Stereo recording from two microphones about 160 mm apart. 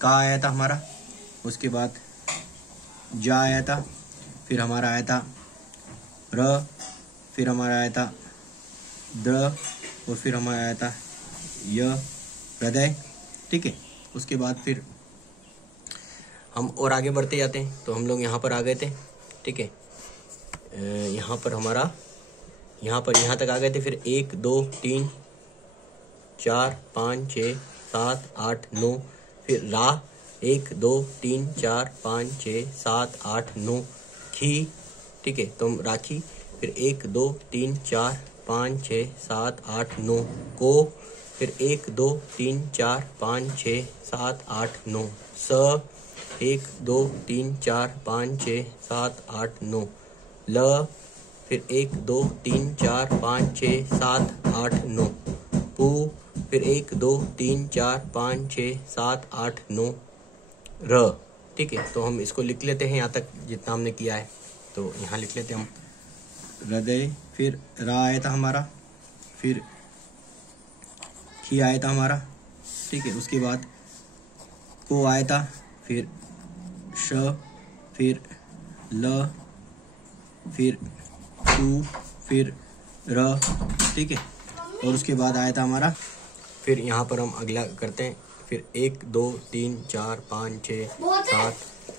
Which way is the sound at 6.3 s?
15° left (ahead or behind).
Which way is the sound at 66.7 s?
20° left (ahead or behind).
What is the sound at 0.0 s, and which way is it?
Speech, 15° left (ahead or behind).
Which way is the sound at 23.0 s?
10° left (ahead or behind).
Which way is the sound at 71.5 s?
15° left (ahead or behind).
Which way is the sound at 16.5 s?
5° right (ahead or behind).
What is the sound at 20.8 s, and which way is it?
A man's voice, 5° left (ahead or behind).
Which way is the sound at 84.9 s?
20° left (ahead or behind).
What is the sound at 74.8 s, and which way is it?
A man's voice, 15° left (ahead or behind).